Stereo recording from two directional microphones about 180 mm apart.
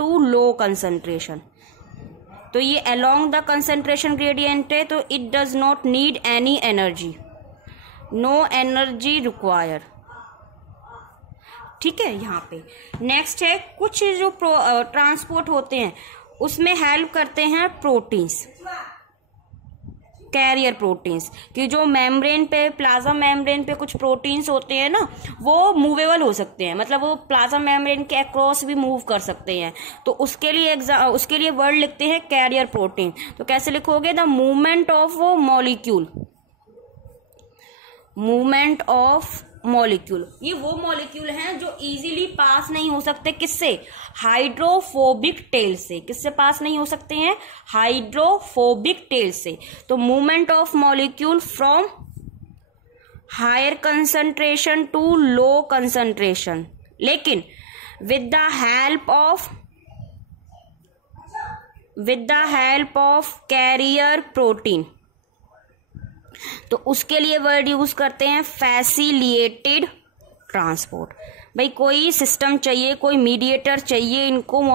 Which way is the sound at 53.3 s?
60° right (ahead or behind).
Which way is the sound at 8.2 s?
60° right (ahead or behind).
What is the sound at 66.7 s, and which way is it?
A woman's voice, 65° right (ahead or behind).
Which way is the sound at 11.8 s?
55° right (ahead or behind).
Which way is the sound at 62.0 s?
65° right (ahead or behind).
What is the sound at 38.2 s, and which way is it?
A woman's voice, 55° right (ahead or behind).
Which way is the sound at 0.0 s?
60° right (ahead or behind).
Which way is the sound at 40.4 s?
50° right (ahead or behind).